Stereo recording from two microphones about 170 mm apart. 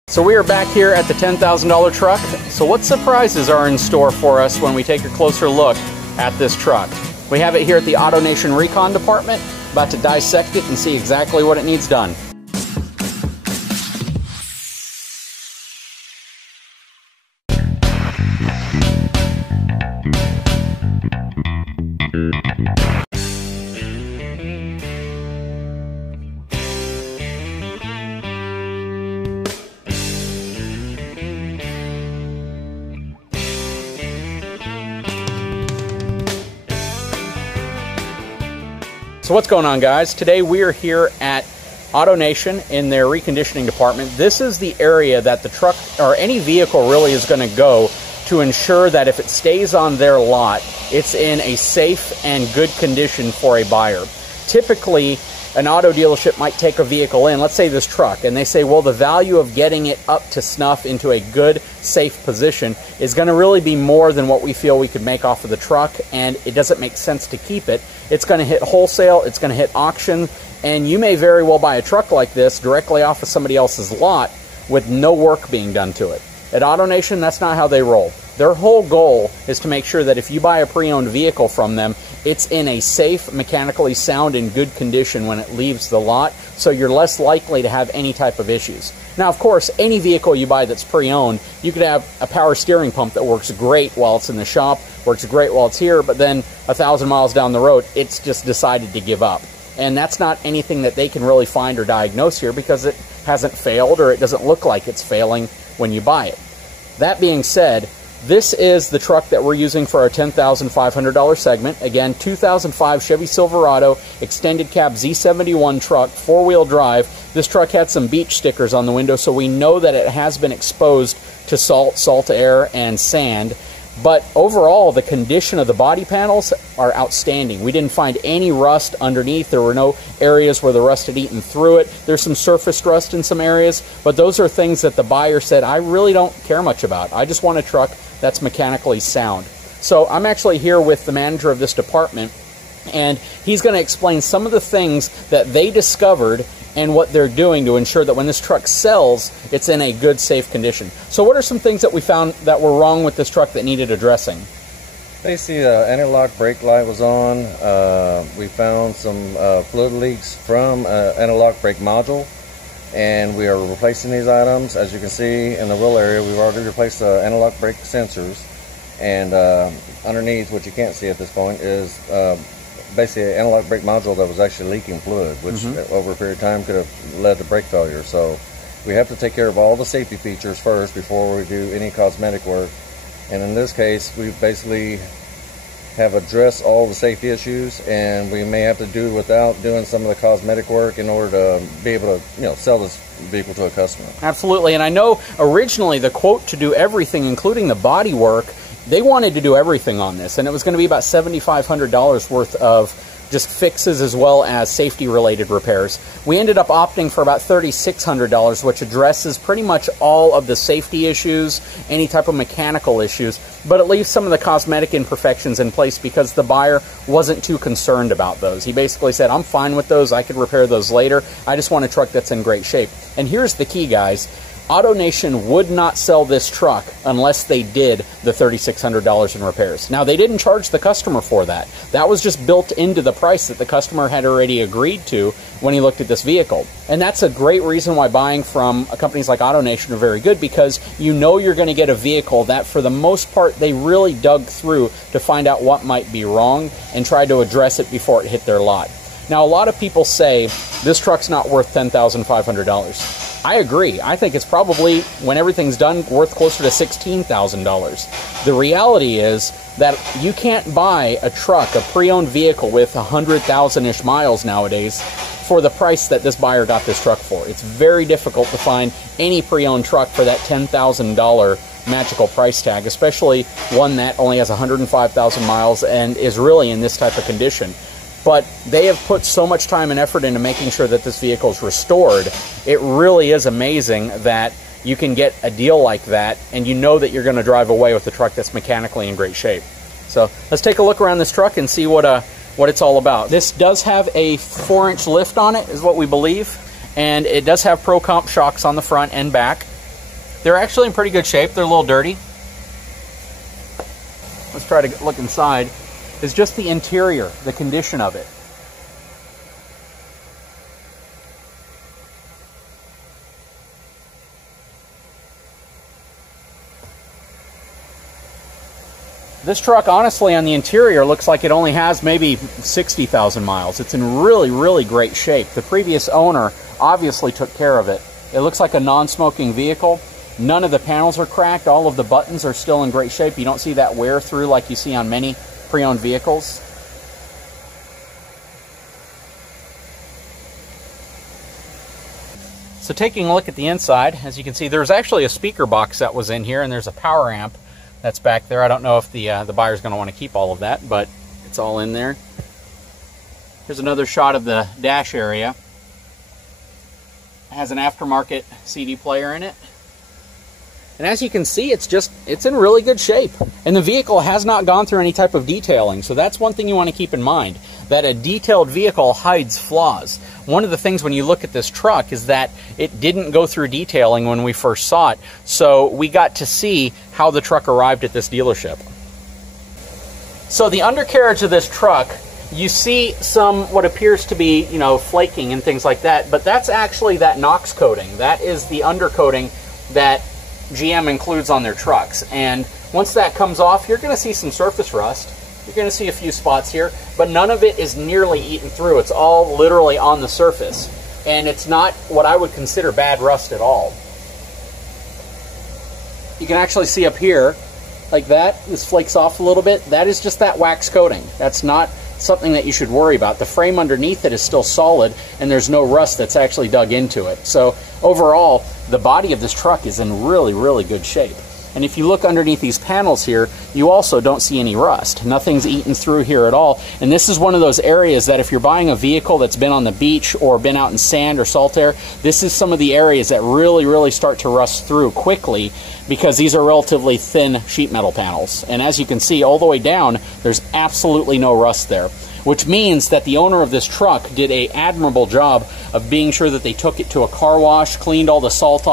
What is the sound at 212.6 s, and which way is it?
Speech, 20° left (ahead or behind).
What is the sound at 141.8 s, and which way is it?
Speech, 25° left (ahead or behind).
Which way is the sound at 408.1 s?
25° left (ahead or behind).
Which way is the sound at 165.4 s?
65° left (ahead or behind).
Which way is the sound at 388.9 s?
5° left (ahead or behind).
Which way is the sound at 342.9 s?
Centre (ahead or behind).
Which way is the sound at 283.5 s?
10° left (ahead or behind).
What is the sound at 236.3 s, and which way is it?
Speech, 30° left (ahead or behind).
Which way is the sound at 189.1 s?
65° left (ahead or behind).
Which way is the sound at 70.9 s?
15° left (ahead or behind).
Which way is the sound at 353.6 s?
Centre (ahead or behind).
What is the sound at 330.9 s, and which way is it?
Speech, 40° left (ahead or behind).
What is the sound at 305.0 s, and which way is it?
Speech, 5° right (ahead or behind).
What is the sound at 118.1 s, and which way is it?
Speech, 30° left (ahead or behind).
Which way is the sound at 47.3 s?
15° left (ahead or behind).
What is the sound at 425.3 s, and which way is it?
Speech, 30° left (ahead or behind).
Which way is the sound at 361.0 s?
5° right (ahead or behind).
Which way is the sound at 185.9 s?
65° left (ahead or behind).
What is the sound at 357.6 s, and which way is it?
Speech, 5° left (ahead or behind).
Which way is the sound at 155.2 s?
65° left (ahead or behind).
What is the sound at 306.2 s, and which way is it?
Speech, 15° left (ahead or behind).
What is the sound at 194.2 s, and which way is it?
Speech, 10° right (ahead or behind).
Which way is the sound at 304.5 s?
5° left (ahead or behind).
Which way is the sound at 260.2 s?
30° left (ahead or behind).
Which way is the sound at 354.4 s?
Centre (ahead or behind).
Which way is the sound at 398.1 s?
15° left (ahead or behind).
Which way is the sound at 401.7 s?
20° left (ahead or behind).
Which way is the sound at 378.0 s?
5° left (ahead or behind).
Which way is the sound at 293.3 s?
40° left (ahead or behind).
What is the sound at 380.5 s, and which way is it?
Speech, 5° left (ahead or behind).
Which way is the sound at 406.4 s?
20° left (ahead or behind).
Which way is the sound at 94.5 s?
25° left (ahead or behind).